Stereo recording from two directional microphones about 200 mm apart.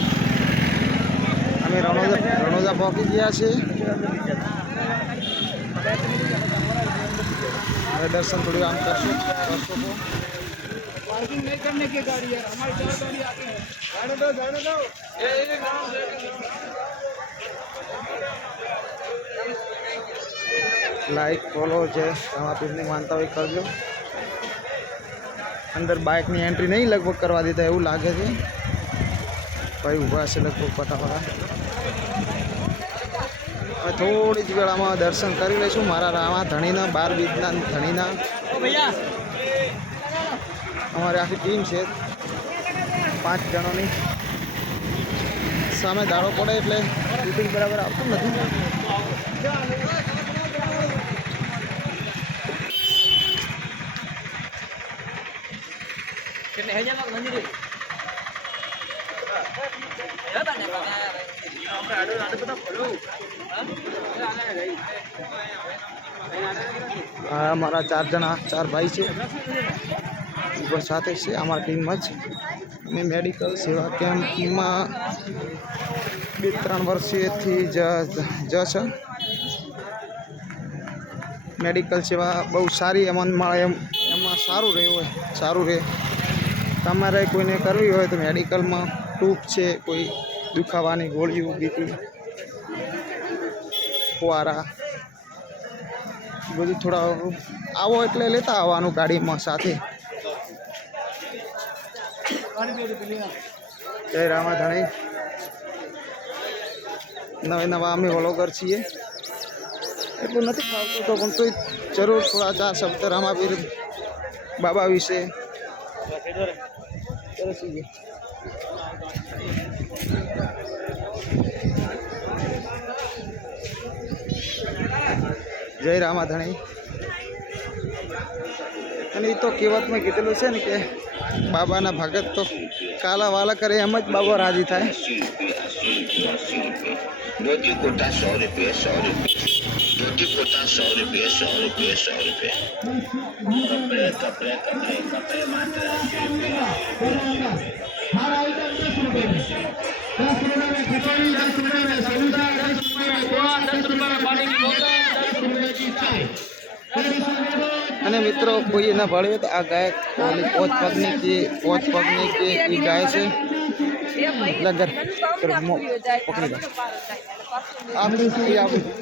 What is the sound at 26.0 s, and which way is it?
Speech, 20° left (ahead or behind).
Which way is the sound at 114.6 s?
20° left (ahead or behind).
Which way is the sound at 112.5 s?
25° left (ahead or behind).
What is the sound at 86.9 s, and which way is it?
Speech, 15° left (ahead or behind).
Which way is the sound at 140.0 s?
50° left (ahead or behind).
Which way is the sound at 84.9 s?
25° left (ahead or behind).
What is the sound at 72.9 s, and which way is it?
Speech, 40° left (ahead or behind).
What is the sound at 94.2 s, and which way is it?
Speech, 20° left (ahead or behind).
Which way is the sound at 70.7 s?
15° left (ahead or behind).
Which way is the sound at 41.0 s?
25° left (ahead or behind).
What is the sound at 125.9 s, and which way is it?
Speech, 25° left (ahead or behind).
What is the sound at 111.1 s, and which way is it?
Speech, 20° left (ahead or behind).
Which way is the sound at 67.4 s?
10° left (ahead or behind).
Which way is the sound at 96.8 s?
25° left (ahead or behind).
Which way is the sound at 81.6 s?
20° left (ahead or behind).